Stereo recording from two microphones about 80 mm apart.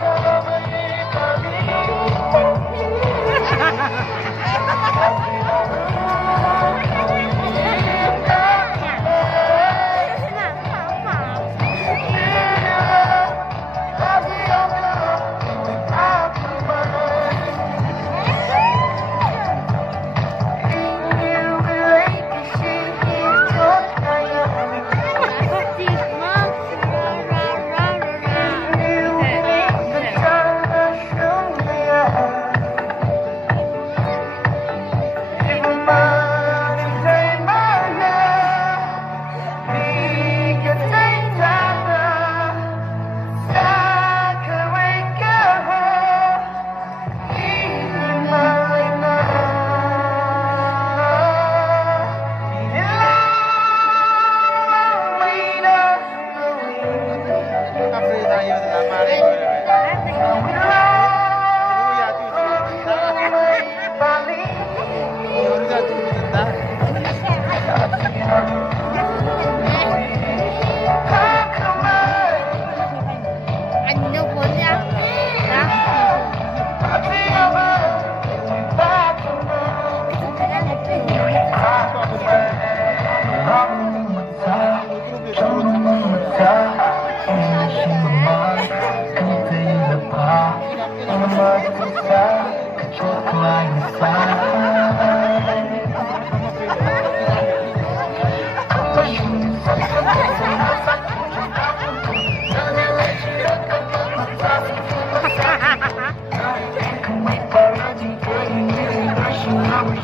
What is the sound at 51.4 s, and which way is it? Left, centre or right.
Music, centre.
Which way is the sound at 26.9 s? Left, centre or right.
Left.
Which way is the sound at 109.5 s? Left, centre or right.
Centre.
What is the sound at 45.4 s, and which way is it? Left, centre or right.
Music, centre.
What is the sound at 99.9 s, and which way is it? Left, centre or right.
Music, centre.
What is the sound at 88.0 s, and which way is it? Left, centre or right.
Music, left.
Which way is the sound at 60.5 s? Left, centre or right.
Centre.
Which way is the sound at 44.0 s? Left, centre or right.
Centre.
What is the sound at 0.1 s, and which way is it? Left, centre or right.
Music, centre.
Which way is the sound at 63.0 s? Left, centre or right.
Centre.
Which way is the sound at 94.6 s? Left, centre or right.
Centre.